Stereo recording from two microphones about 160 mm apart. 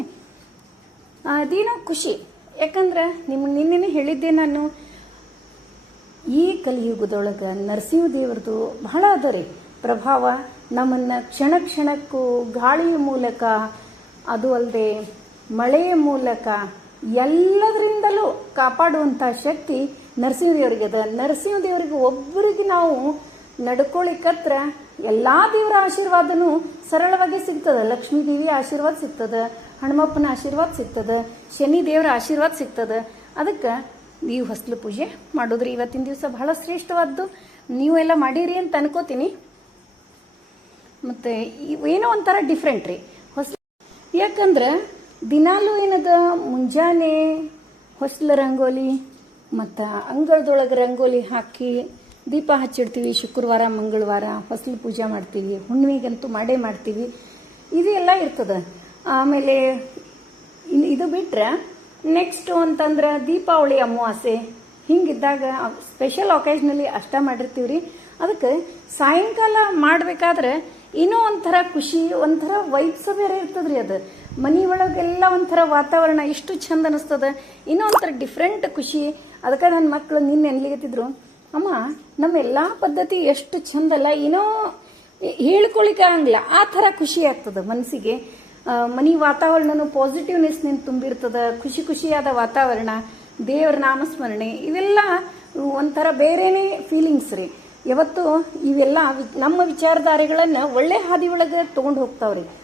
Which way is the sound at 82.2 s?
15° right (ahead or behind).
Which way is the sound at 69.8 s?
Centre (ahead or behind).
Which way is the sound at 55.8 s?
15° right (ahead or behind).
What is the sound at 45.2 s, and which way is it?
A woman's voice, 15° right (ahead or behind).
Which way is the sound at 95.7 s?
15° right (ahead or behind).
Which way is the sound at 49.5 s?
30° right (ahead or behind).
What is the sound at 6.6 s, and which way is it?
A woman's voice, 25° right (ahead or behind).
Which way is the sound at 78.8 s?
10° right (ahead or behind).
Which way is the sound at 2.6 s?
35° right (ahead or behind).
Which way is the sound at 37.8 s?
Centre (ahead or behind).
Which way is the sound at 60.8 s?
15° right (ahead or behind).